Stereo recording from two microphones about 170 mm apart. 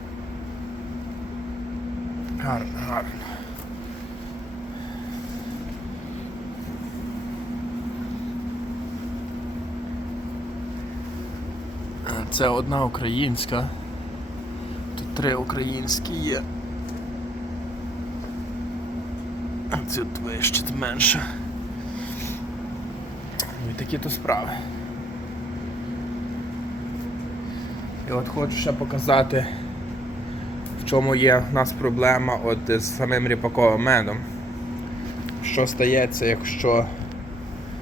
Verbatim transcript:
Гарно, гарно. Це одна українська. Тут три українські є. А це вище, це менше. Ну і такі то справи. І от хочу ще показати, в чому є в нас проблема от з самим ріпаковим медом. Що стається, якщо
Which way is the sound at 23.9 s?
15° left (ahead or behind).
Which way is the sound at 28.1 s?
20° left (ahead or behind).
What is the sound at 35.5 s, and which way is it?
Speech, 50° left (ahead or behind).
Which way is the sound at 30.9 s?
30° left (ahead or behind).